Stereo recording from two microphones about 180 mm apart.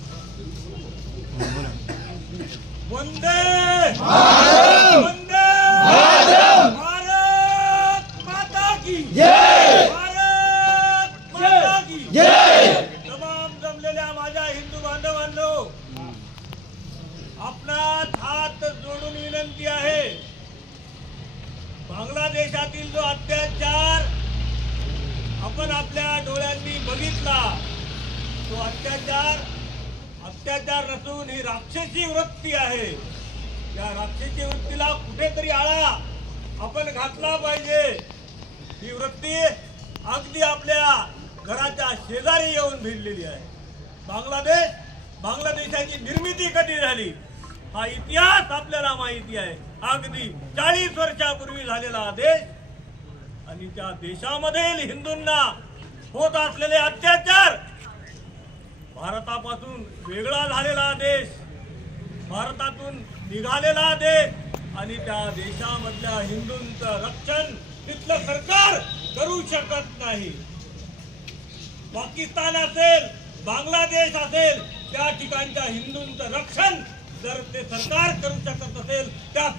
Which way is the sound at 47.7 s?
5° right (ahead or behind).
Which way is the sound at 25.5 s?
15° right (ahead or behind).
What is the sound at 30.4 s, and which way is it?
A man's voice, 20° right (ahead or behind).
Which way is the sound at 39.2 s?
15° right (ahead or behind).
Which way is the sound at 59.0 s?
5° left (ahead or behind).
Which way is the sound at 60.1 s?
5° left (ahead or behind).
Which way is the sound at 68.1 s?
40° right (ahead or behind).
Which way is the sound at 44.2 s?
15° right (ahead or behind).